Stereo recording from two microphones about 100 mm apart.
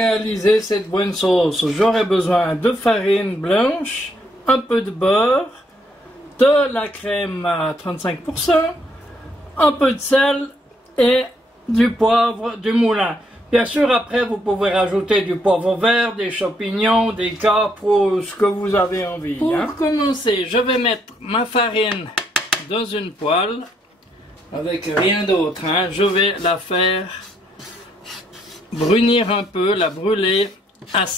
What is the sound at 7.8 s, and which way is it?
Speech, 20° left (ahead or behind).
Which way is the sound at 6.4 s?
10° left (ahead or behind).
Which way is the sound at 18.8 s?
25° left (ahead or behind).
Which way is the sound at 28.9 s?
70° left (ahead or behind).